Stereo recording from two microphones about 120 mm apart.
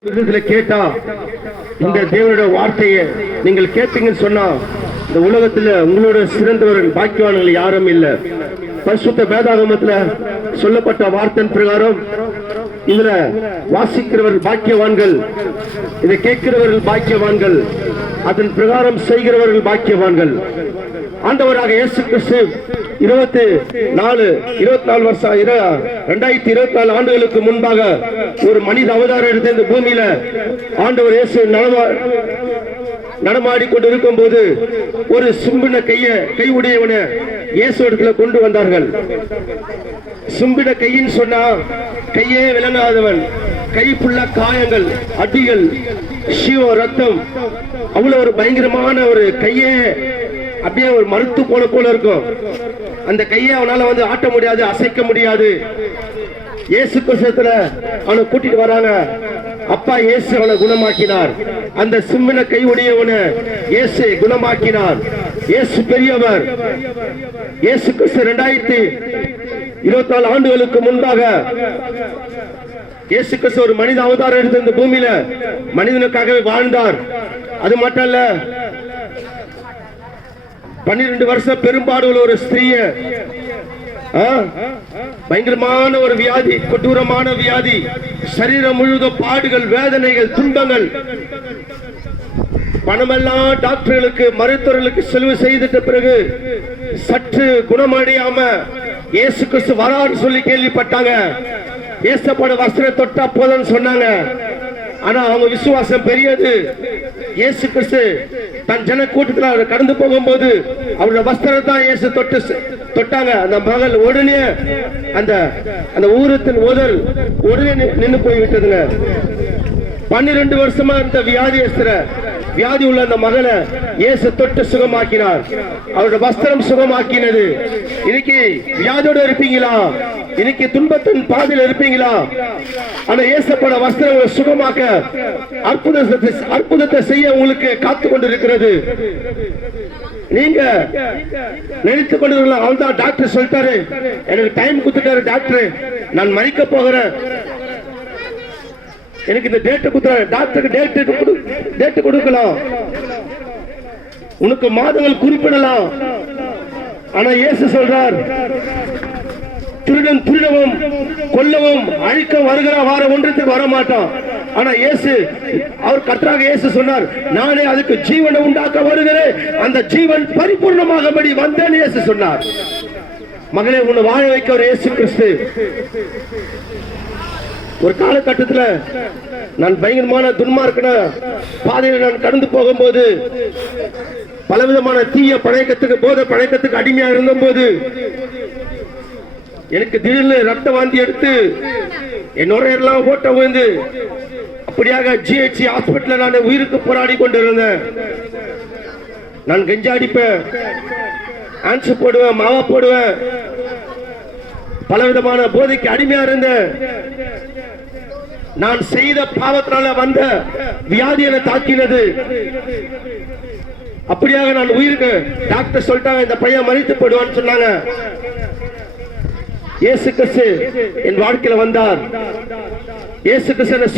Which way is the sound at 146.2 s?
20° left (ahead or behind).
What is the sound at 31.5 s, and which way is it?
A man's voice, 30° left (ahead or behind).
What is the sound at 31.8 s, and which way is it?
A man's voice, 15° left (ahead or behind).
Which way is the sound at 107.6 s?
35° left (ahead or behind).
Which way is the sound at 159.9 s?
25° left (ahead or behind).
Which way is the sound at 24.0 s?
Centre (ahead or behind).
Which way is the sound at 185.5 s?
Centre (ahead or behind).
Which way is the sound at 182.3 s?
10° left (ahead or behind).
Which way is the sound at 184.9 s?
40° left (ahead or behind).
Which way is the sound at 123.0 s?
10° left (ahead or behind).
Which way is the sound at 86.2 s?
35° left (ahead or behind).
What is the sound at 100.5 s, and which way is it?
A man's voice, 25° left (ahead or behind).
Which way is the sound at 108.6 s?
Centre (ahead or behind).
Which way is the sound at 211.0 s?
25° left (ahead or behind).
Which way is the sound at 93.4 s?
5° left (ahead or behind).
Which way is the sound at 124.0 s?
40° left (ahead or behind).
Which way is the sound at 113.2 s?
10° left (ahead or behind).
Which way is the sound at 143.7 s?
35° left (ahead or behind).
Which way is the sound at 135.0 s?
10° left (ahead or behind).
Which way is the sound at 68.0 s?
15° left (ahead or behind).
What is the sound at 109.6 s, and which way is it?
A man's voice, 10° left (ahead or behind).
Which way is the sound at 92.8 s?
15° left (ahead or behind).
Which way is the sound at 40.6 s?
40° left (ahead or behind).